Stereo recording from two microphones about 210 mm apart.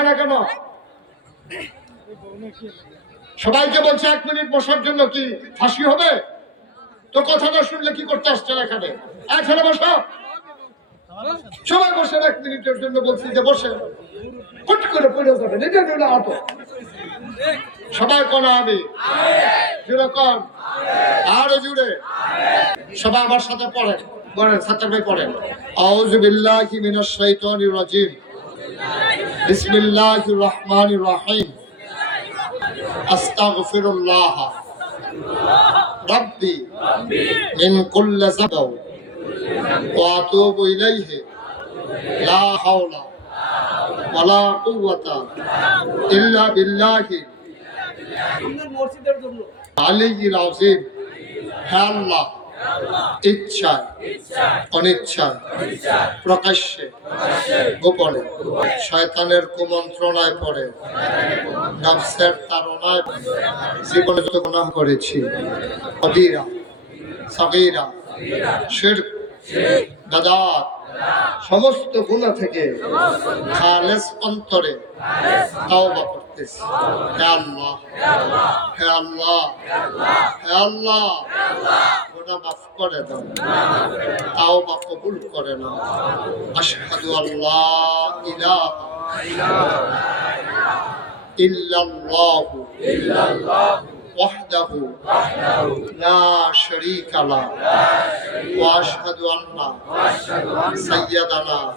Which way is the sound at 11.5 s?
30° right (ahead or behind).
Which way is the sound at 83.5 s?
60° left (ahead or behind).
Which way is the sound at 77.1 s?
30° right (ahead or behind).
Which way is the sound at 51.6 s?
30° right (ahead or behind).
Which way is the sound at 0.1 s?
40° left (ahead or behind).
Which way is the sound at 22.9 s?
30° right (ahead or behind).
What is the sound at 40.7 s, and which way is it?
Speech, 30° right (ahead or behind).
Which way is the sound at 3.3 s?
30° right (ahead or behind).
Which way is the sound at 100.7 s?
30° right (ahead or behind).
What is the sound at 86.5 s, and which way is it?
A man's voice, 30° right (ahead or behind).